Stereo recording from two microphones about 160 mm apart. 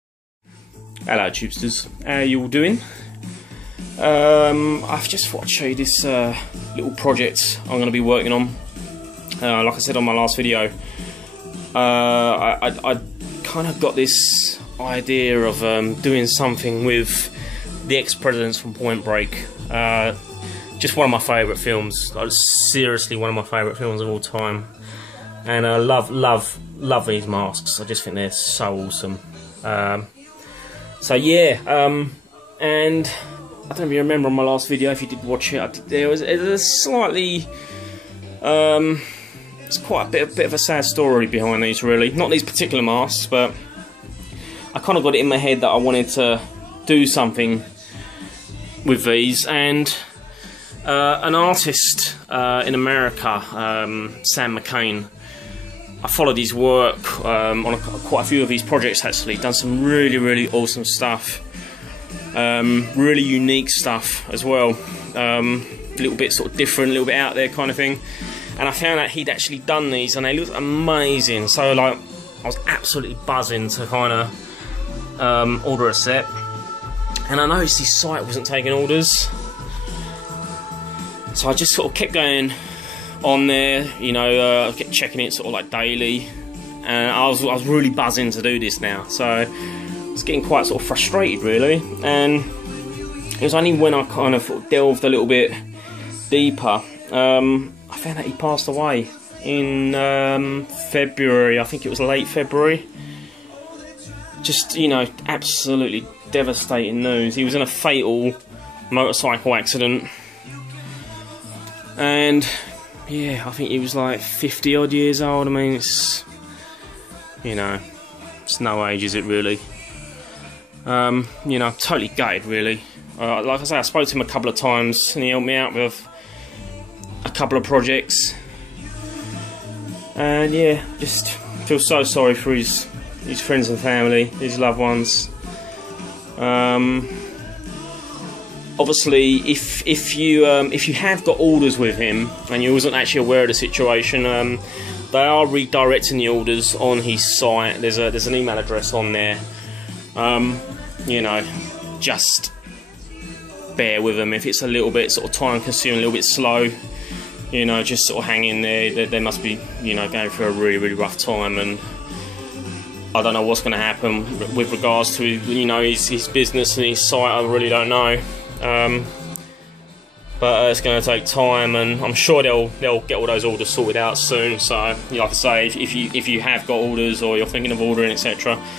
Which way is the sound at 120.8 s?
5° left (ahead or behind).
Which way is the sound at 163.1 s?
5° left (ahead or behind).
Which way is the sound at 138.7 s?
5° left (ahead or behind).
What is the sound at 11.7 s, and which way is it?
Speech, 10° left (ahead or behind).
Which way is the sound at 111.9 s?
5° left (ahead or behind).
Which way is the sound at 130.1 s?
5° left (ahead or behind).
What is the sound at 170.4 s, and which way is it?
Speech, 5° right (ahead or behind).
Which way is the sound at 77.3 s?
15° right (ahead or behind).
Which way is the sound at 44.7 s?
5° left (ahead or behind).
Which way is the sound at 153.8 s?
5° left (ahead or behind).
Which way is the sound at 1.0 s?
5° left (ahead or behind).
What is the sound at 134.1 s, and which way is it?
Speech, 5° left (ahead or behind).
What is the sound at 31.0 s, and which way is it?
Speech, 10° right (ahead or behind).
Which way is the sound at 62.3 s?
5° left (ahead or behind).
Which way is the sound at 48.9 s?
Centre (ahead or behind).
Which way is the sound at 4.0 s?
10° left (ahead or behind).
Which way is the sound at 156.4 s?
5° left (ahead or behind).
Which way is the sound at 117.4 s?
5° left (ahead or behind).